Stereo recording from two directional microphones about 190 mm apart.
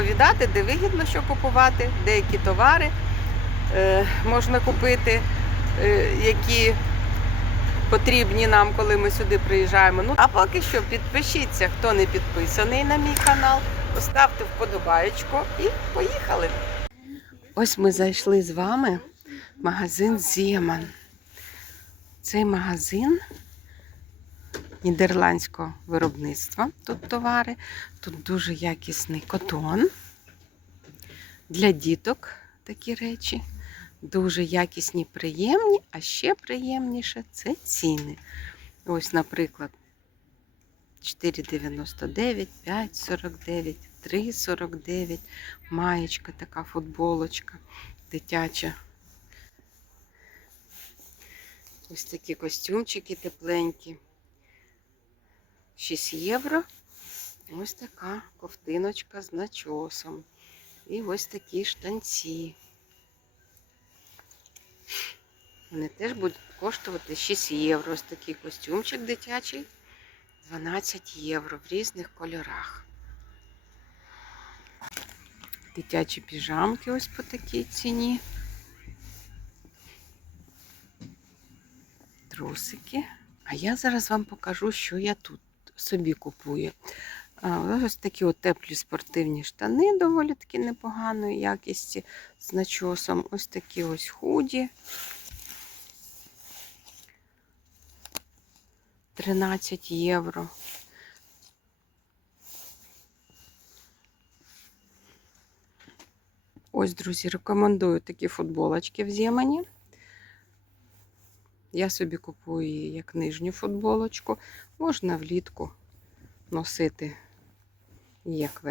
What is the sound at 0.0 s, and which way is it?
Speech, centre (ahead or behind).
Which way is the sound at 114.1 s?
10° right (ahead or behind).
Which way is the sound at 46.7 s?
20° left (ahead or behind).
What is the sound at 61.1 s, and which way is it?
Speech, 10° right (ahead or behind).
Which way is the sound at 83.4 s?
10° right (ahead or behind).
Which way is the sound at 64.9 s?
10° right (ahead or behind).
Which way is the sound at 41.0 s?
5° right (ahead or behind).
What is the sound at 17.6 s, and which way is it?
Speech, 15° right (ahead or behind).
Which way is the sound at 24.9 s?
10° right (ahead or behind).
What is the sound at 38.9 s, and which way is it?
Speech, 10° right (ahead or behind).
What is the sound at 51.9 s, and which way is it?
Speech, 10° right (ahead or behind).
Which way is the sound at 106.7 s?
5° right (ahead or behind).